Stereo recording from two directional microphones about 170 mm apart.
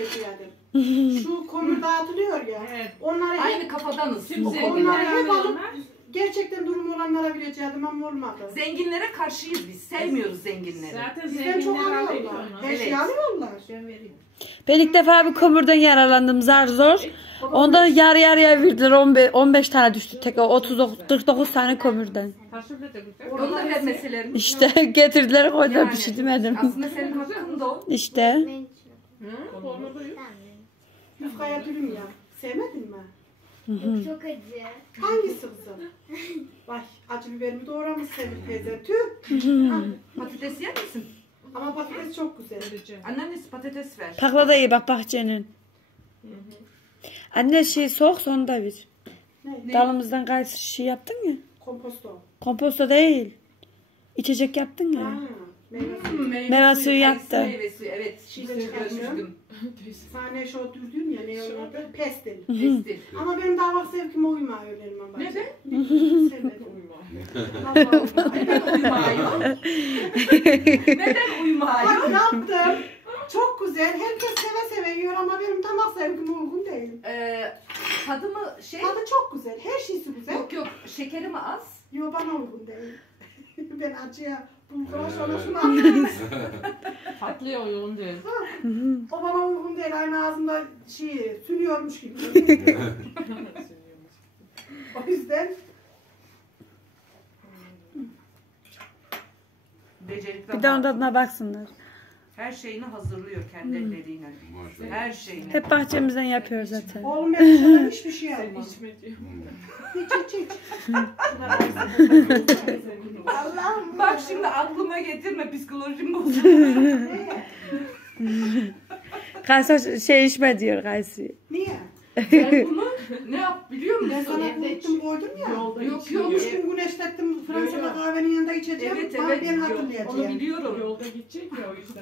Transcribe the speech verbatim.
Şu konu dağıtılıyor ya. Evet. Onları aynı hep, kafadanız. Onları hep alıp gerçekten durum olanlara vereceğim ama olmadı. Zenginlere karşıyız biz. Sevmiyoruz zenginleri. Zaten bizden çok alıyorlar. Her şeyi alıyorlar. Ben ilk defa bir kömürden yararlandım zar zor. Ondan yarı yarıya verdiler. on beş tane düştü tek otuz dokuz kırk dokuz tane kömürden. Onu da vermeselerini. İşte getirdiler koydular yani, bir şey demedim. Aslında senin hakkın da o. İşte. Yufkaya dürüm ya. Sevmedin mi? Hı -hı. Çok acı. Hangisi kızım? Bak acı biberimi doğramış Sevil teyze. Tüh. Patates yer misin? Ama patates çok güzel. Anneannesi patates ver. Pakla da iyi bak bahçenin. Hı hı. Anne şey soğuk sonra da bir. Ne? Dalımızdan gayet şey yaptın ya. Komposto. Komposto değil. İçecek yaptın ya. Ha, meyve suyu, meyve meyve suyu yaptı. Meyve suyu evet. Şey görmüştüm. Sahne şu dürdüğüm ya ne olmadı? Pestil. Pestil. Ama benim damak zevkime uymuyor öyle elma bacı. Neden? Sevmedim uymuyor. Neden uymuyor? Neden uymuyor? Bak yaptım. Çok güzel. Herkes seve seve yiyor ama benim damak zevkime uygun değil. Ee, tadı mı şey? Tadı çok güzel. Her şeysi güzel. Yok yok. Şekeri mi az? Yok bana uygun değil. Ben acıya bulgura şuna şunu anlayayım. Tatlıya uygun değil. O bana uygun değil. Aynı ağzımda şey sünüyormuş gibi. O yüzden bir de onun tadına baksınlar. Her şeyini hazırlıyor kendi hmm. elleriyle. Her şeyini. Hep bahçemizden yapıyoruz zaten. Oğlum ben hiçbir şey yapmam. Hiç hiç hiç. Allah'ım. Bak şimdi aklıma getirme psikolojim bozuldu. Kaysa şey içme diyor Kaysa. Niye? Sen bunu ne yap biliyor musun? Ben sana unuttum koydum ya. Yolda yok yok. Üç gün güneşlettim Fransa'da kahvenin yanında içeceğim. Evet evet. Ben hatırlayacağım. Onu biliyorum. Yolda gidecek ya o yüzden.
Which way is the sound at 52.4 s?
50° left (ahead or behind).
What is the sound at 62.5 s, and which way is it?
Speech, 45° left (ahead or behind).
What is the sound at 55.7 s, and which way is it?
Speech, 30° left (ahead or behind).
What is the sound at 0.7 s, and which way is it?
Speech, 40° left (ahead or behind).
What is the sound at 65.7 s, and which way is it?
Speech, 35° left (ahead or behind).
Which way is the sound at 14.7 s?
35° left (ahead or behind).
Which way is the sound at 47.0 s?
45° left (ahead or behind).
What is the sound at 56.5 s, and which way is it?
Speech, 40° left (ahead or behind).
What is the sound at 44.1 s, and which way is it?
Speech, 45° left (ahead or behind).